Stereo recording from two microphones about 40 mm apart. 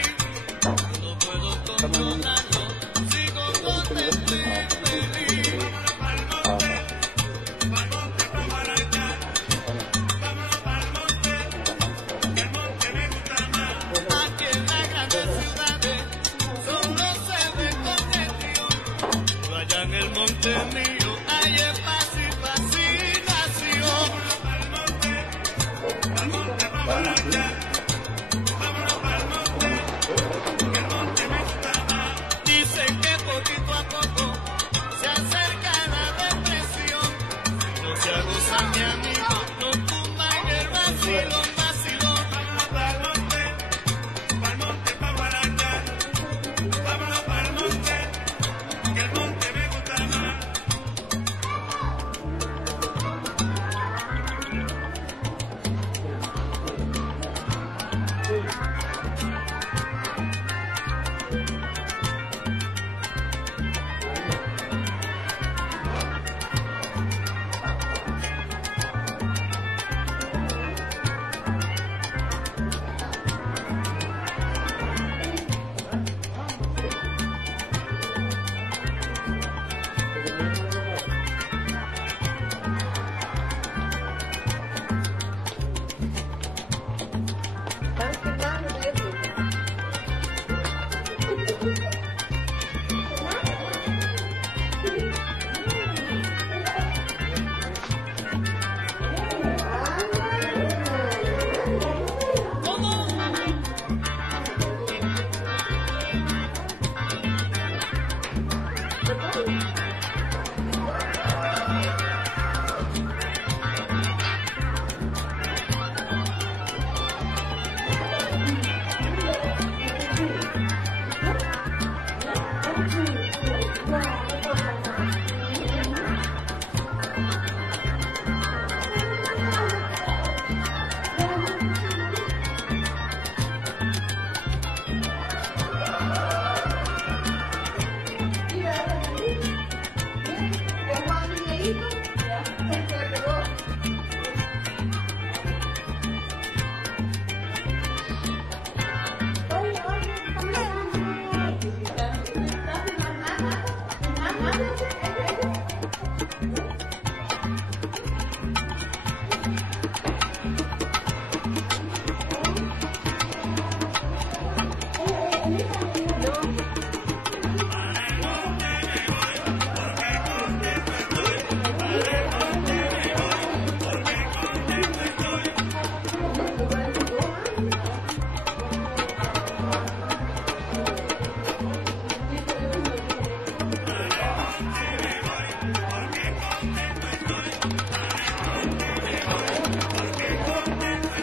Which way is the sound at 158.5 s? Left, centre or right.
Right.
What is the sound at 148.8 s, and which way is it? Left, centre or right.
Music, right.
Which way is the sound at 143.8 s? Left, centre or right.
Right.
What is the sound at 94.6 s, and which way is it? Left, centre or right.
Salsa music, right.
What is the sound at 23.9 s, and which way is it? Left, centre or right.
Salsa music, right.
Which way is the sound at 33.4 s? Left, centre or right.
Right.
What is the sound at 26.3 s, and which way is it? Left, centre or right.
Music, right.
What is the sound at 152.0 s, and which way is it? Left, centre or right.
Music, right.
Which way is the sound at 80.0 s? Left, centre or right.
Right.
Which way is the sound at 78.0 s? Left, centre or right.
Right.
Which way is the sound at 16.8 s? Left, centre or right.
Right.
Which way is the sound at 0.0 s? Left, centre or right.
Right.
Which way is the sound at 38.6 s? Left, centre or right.
Right.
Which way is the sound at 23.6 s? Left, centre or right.
Right.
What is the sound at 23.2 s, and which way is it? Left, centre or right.
Music, right.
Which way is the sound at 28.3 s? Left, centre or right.
Right.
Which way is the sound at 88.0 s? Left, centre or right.
Right.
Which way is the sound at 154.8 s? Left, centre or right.
Right.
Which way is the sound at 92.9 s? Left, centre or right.
Right.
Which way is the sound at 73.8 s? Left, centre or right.
Right.